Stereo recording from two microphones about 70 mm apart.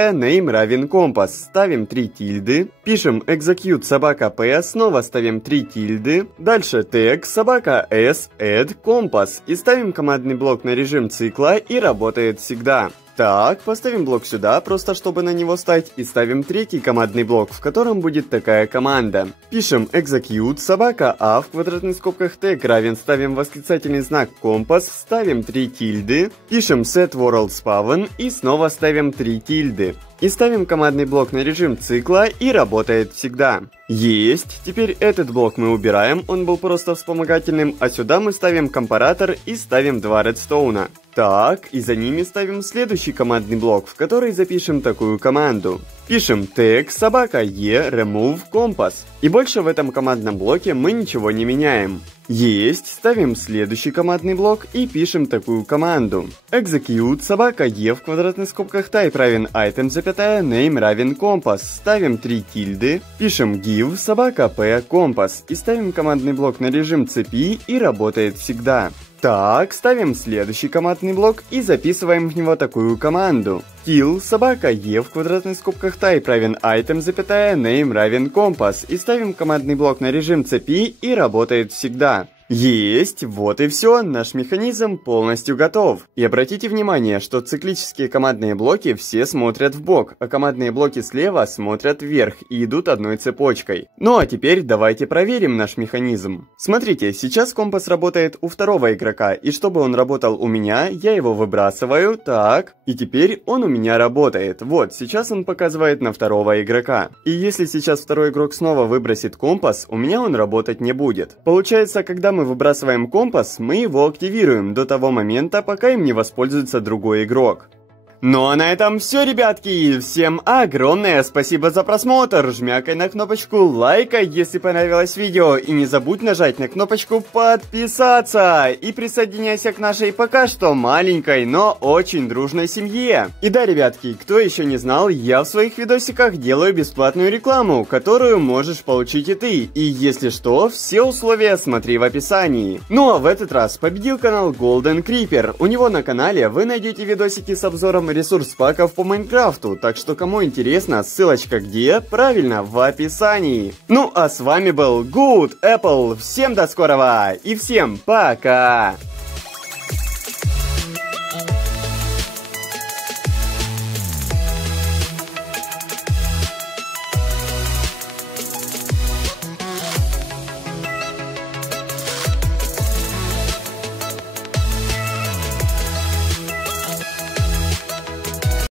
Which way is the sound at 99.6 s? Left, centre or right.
Right.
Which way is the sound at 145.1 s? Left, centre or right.
Right.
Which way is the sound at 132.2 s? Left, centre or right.
Right.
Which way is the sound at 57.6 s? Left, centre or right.
Centre.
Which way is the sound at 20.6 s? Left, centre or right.
Right.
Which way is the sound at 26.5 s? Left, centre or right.
Right.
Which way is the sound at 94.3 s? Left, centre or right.
Right.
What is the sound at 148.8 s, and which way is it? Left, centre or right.
Speech, right.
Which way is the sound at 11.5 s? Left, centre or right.
Right.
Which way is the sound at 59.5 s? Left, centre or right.
Right.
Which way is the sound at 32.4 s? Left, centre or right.
Centre.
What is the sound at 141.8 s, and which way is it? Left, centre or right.
Speech, right.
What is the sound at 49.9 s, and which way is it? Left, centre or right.
Speech, right.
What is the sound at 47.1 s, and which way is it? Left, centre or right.
Speech, centre.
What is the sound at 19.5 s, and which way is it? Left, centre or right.
Speech, right.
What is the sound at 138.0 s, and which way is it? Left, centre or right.
Speech, right.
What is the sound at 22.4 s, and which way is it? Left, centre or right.
Speech, centre.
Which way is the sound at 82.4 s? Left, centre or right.
Right.